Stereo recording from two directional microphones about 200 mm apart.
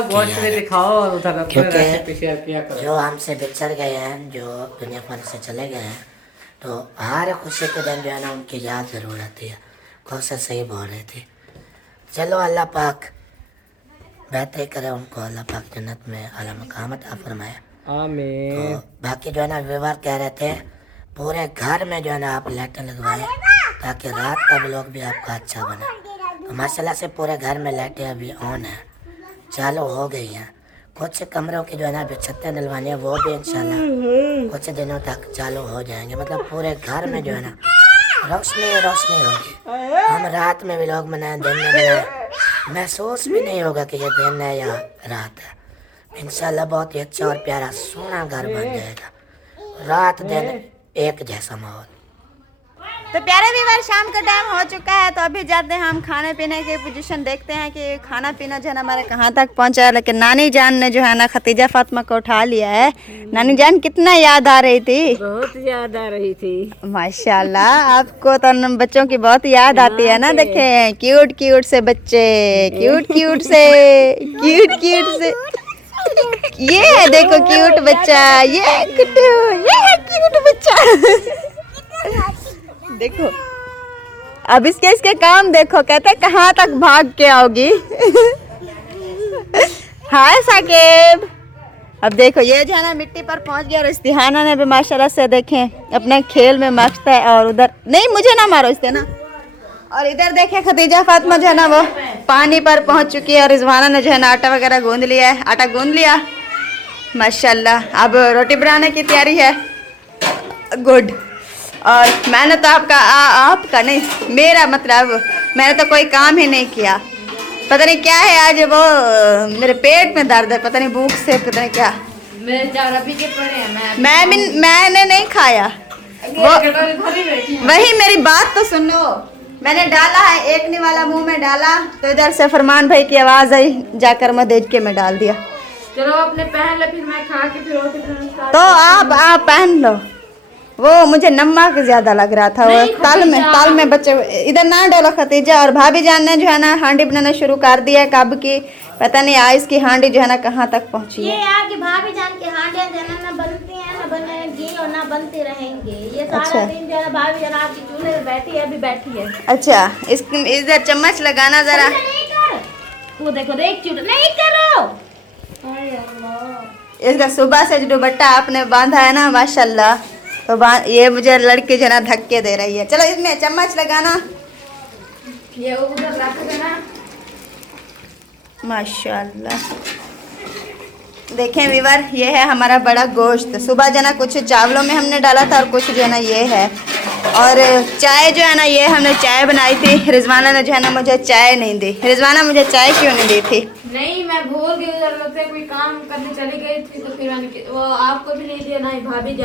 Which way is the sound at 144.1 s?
25° left (ahead or behind).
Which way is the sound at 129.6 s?
Centre (ahead or behind).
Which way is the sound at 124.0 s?
5° left (ahead or behind).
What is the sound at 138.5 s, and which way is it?
Speech, 15° left (ahead or behind).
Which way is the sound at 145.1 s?
5° left (ahead or behind).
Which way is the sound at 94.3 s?
10° left (ahead or behind).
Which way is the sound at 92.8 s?
10° right (ahead or behind).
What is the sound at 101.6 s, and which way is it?
A woman's voice, centre (ahead or behind).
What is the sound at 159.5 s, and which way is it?
A woman's voice, 15° right (ahead or behind).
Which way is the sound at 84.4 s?
10° left (ahead or behind).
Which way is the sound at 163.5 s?
10° right (ahead or behind).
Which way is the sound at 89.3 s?
15° left (ahead or behind).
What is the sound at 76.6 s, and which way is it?
A woman's voice, centre (ahead or behind).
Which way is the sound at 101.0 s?
10° left (ahead or behind).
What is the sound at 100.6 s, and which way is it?
A woman's voice, 20° left (ahead or behind).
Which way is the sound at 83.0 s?
40° right (ahead or behind).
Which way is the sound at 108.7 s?
10° right (ahead or behind).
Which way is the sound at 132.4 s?
10° left (ahead or behind).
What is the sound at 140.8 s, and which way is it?
Speech, 15° left (ahead or behind).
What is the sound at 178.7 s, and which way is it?
Speech, 10° left (ahead or behind).